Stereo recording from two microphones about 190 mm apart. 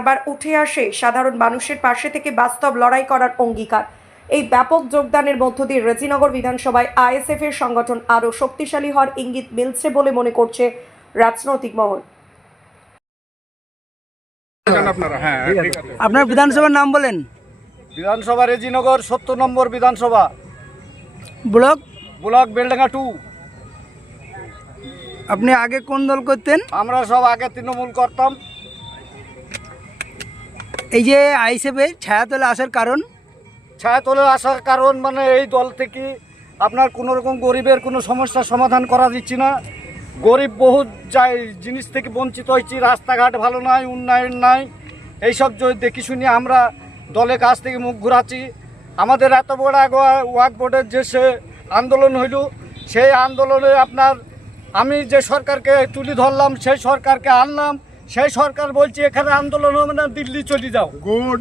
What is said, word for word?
আবার উঠে আসে সাধারণ মানুষের পাশে থেকে বাস্তব লড়াই করার অঙ্গীকার। এই ব্যাপক যোগদানের মধ্য দিয়ে রেজিনগর বিধানসভায় আইএসএফ এর সংগঠন আরও শক্তিশালী হওয়ার ইঙ্গিত মিলছে বলে মনে করছে রাজনৈতিক মহল। আপনার বিধানসভার নাম বলেন? বিধানসভা রেজিনগর সত্তর নম্বর বিধানসভা, ব্লক ব্লক বেলডাঙ্গা টু। আপনি আগে কোন দল করতেন? আমরা সব আগে তৃণমূল করতাম। এই যে আইএসএফে ছায়াতলে আসার কারণ? ছায়াতলে আসার কারণ মানে এই দল থেকে আপনার কোনো রকম গরিবের কোনো সমস্যার সমাধান করা দিচ্ছি না। গরিব বহু জিনিস থেকে বঞ্চিত হয়েছি, রাস্তাঘাট ভালো নাই, উন্নয়ন নাই, এইসব দেখি শুনি আমরা দলের কাছ থেকে মুখ ঘুরাচ্ছি। আমাদের এত বড় ওয়াক বোর্ডের যে সে আন্দোলন হইল, সেই আন্দোলনে আপনার আমি যে সরকারকে তুলে ধরলাম, সেই সরকারকে আনলাম, সেই সরকার বলছে এখানে আন্দোলন হবে না, দিল্লি চলে যাও। গুড।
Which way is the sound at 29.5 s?
60° right (ahead or behind).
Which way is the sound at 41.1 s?
10° left (ahead or behind).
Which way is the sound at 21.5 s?
Centre (ahead or behind).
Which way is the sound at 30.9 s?
Centre (ahead or behind).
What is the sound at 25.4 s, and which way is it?
Speech, centre (ahead or behind).